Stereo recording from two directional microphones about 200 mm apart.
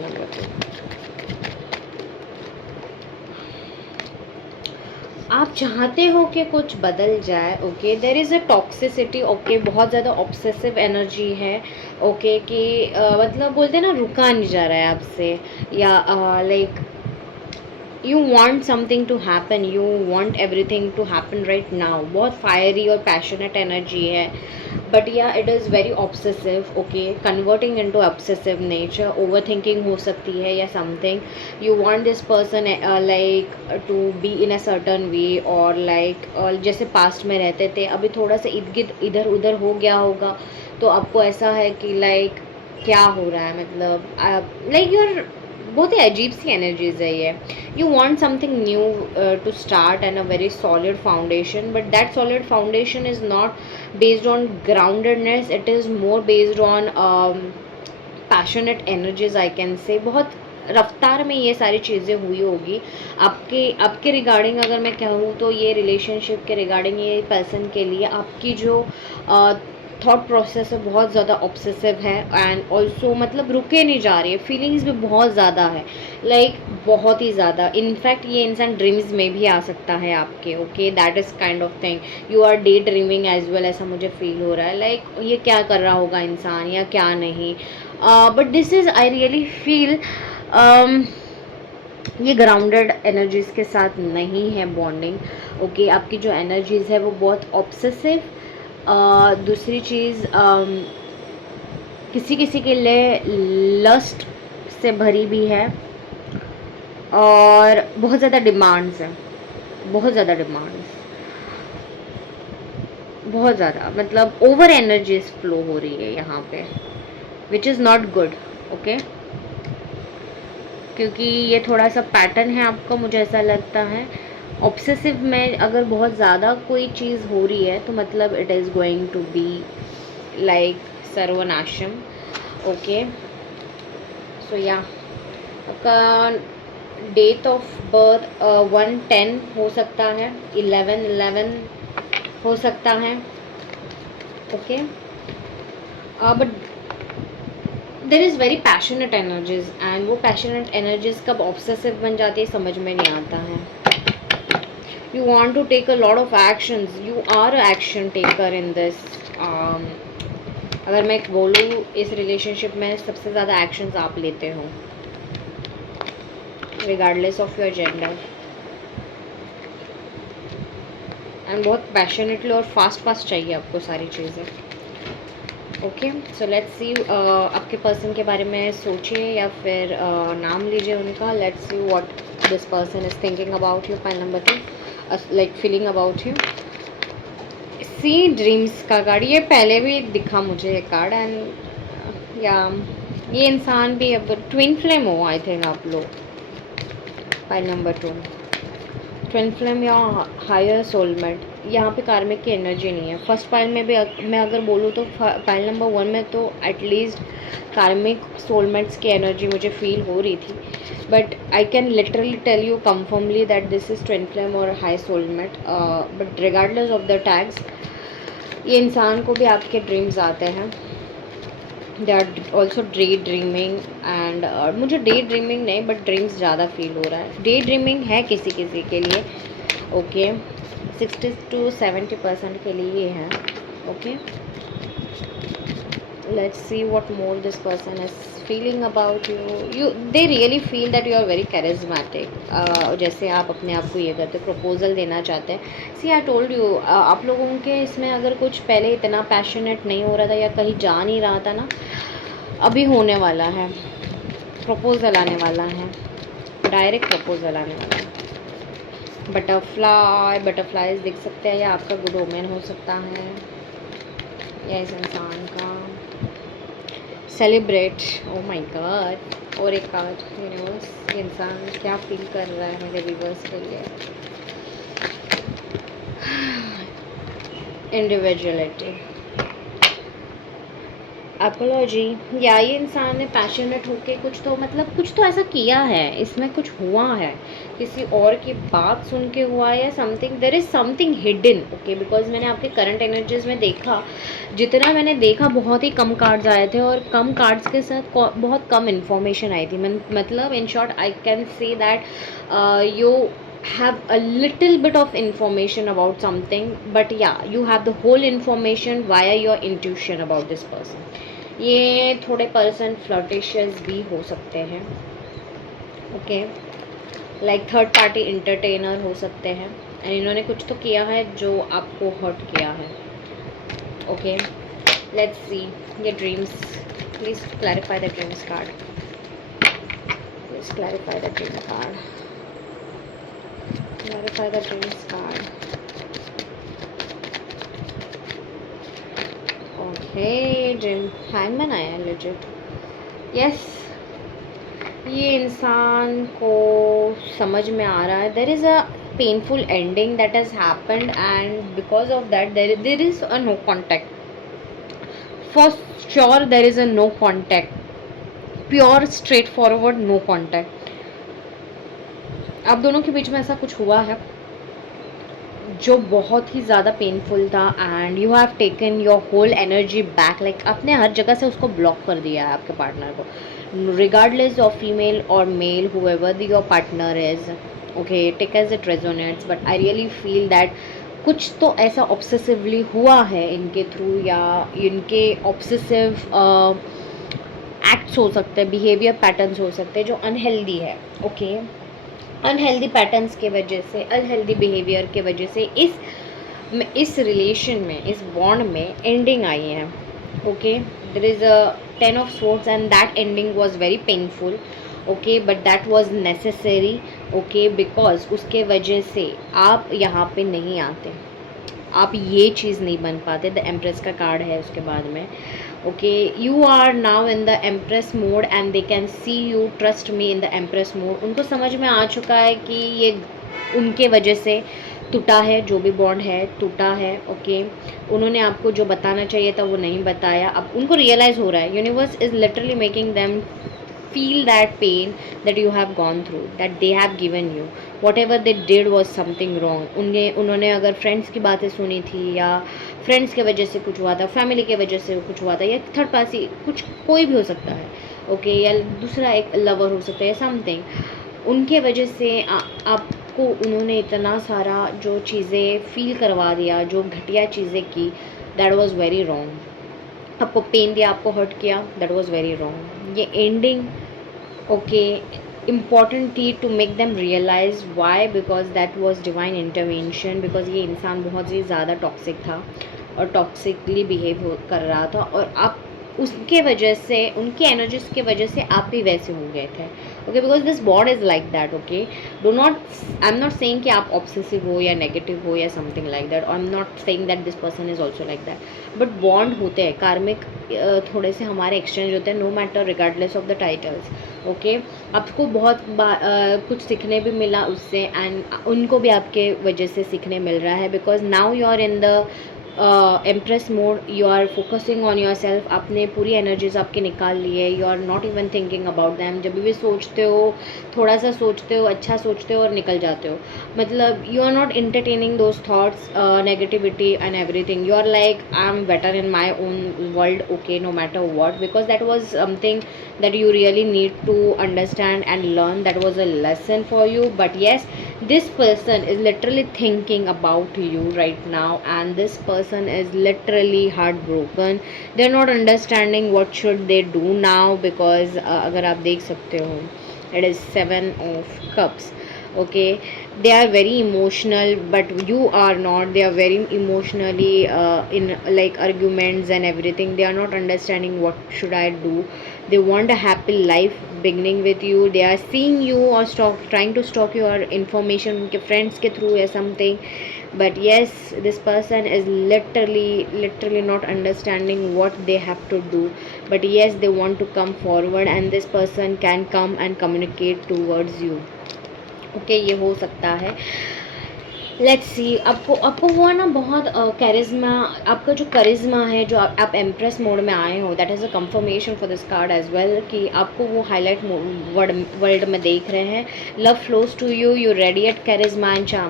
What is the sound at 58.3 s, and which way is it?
A woman's voice, 50° left (ahead or behind).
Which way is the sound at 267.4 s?
40° left (ahead or behind).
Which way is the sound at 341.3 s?
45° left (ahead or behind).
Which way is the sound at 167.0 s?
50° left (ahead or behind).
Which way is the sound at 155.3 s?
50° left (ahead or behind).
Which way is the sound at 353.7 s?
55° left (ahead or behind).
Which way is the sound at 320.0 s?
50° left (ahead or behind).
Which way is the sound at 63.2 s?
50° left (ahead or behind).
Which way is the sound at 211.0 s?
45° left (ahead or behind).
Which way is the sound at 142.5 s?
50° left (ahead or behind).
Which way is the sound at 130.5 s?
45° left (ahead or behind).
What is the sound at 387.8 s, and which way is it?
A woman's voice, 50° left (ahead or behind).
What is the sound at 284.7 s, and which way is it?
A woman's voice, 50° left (ahead or behind).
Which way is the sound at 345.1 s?
50° left (ahead or behind).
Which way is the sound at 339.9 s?
45° left (ahead or behind).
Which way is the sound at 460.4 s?
50° left (ahead or behind).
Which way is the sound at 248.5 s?
45° left (ahead or behind).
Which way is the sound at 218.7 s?
45° left (ahead or behind).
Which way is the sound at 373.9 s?
50° left (ahead or behind).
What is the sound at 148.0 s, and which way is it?
A woman's voice, 50° left (ahead or behind).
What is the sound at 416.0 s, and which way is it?
A woman's voice, 55° left (ahead or behind).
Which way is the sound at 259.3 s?
45° left (ahead or behind).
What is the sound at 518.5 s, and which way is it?
A woman's voice, 50° left (ahead or behind).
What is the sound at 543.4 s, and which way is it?
A woman's voice, 45° left (ahead or behind).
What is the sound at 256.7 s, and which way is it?
A woman's voice, 45° left (ahead or behind).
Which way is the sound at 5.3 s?
50° left (ahead or behind).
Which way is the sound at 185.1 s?
45° left (ahead or behind).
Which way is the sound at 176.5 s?
50° left (ahead or behind).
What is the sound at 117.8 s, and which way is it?
A woman's voice, 50° left (ahead or behind).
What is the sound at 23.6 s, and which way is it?
A woman's voice, 50° left (ahead or behind).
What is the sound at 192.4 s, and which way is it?
A woman's voice, 50° left (ahead or behind).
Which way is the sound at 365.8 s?
50° left (ahead or behind).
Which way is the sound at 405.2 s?
50° left (ahead or behind).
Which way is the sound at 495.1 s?
55° left (ahead or behind).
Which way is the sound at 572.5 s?
50° left (ahead or behind).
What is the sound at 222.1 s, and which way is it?
Speech, 45° left (ahead or behind).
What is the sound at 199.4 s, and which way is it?
A woman's voice, 50° left (ahead or behind).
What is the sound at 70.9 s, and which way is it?
A woman's voice, 45° left (ahead or behind).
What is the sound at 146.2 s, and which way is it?
A woman's voice, 55° left (ahead or behind).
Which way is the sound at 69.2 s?
50° left (ahead or behind).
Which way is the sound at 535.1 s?
45° left (ahead or behind).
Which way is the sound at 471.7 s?
50° left (ahead or behind).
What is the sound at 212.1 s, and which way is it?
Speech, 45° left (ahead or behind).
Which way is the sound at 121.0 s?
45° left (ahead or behind).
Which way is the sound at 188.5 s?
45° left (ahead or behind).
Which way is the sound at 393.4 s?
45° left (ahead or behind).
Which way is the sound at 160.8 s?
50° left (ahead or behind).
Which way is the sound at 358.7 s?
55° left (ahead or behind).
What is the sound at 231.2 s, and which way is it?
Speech, 45° left (ahead or behind).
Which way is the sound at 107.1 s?
50° left (ahead or behind).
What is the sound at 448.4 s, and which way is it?
A woman's voice, 50° left (ahead or behind).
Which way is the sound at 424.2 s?
45° left (ahead or behind).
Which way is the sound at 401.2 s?
50° left (ahead or behind).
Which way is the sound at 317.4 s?
50° left (ahead or behind).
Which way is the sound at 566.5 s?
50° left (ahead or behind).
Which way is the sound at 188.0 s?
45° left (ahead or behind).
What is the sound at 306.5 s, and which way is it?
A woman's voice, 50° left (ahead or behind).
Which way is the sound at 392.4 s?
30° left (ahead or behind).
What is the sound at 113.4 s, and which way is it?
Speech, 50° left (ahead or behind).